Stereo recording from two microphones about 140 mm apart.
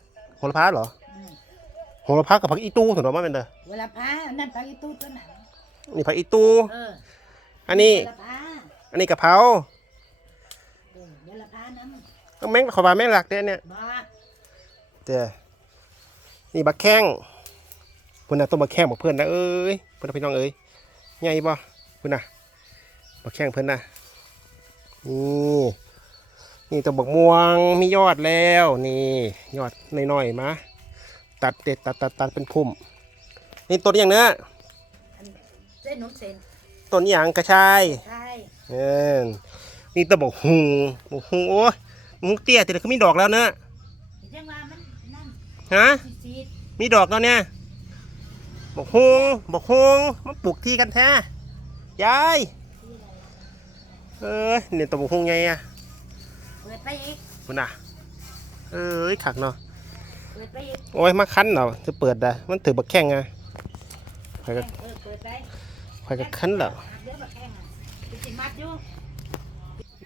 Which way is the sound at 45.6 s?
Centre (ahead or behind).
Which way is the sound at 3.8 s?
45° left (ahead or behind).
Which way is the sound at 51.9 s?
20° right (ahead or behind).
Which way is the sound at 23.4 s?
10° right (ahead or behind).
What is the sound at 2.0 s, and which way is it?
Speech, 10° right (ahead or behind).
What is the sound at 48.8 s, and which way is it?
Speech, 15° right (ahead or behind).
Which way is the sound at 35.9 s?
90° right.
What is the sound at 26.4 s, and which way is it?
Speech, 25° right (ahead or behind).